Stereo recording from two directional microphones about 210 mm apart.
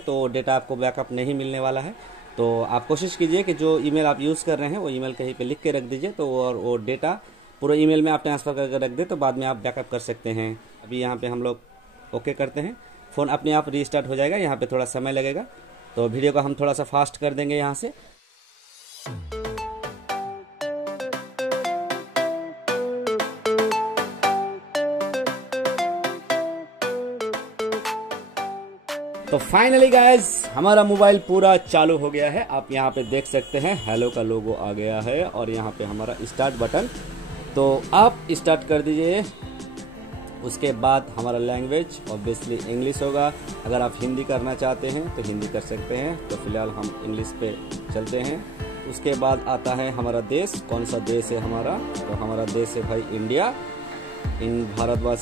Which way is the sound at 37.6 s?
20° right (ahead or behind).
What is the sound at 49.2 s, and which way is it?
Speech, 25° right (ahead or behind).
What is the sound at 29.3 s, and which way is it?
Speech, 40° right (ahead or behind).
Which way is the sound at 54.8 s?
25° right (ahead or behind).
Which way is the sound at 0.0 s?
30° right (ahead or behind).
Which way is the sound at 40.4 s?
25° right (ahead or behind).